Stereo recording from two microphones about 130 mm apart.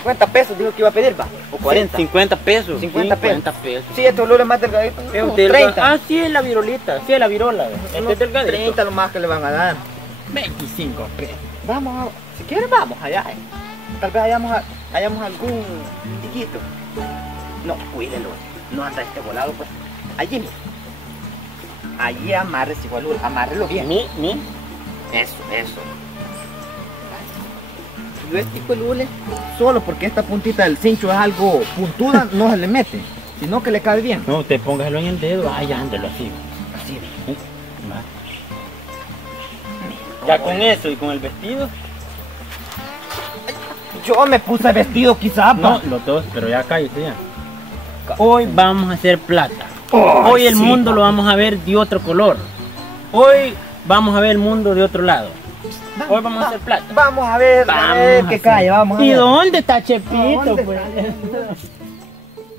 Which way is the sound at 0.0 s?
15° right (ahead or behind).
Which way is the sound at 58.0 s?
Centre (ahead or behind).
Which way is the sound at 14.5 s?
15° right (ahead or behind).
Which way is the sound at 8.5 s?
10° right (ahead or behind).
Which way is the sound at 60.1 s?
70° right (ahead or behind).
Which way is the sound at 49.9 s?
10° right (ahead or behind).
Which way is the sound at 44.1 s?
15° right (ahead or behind).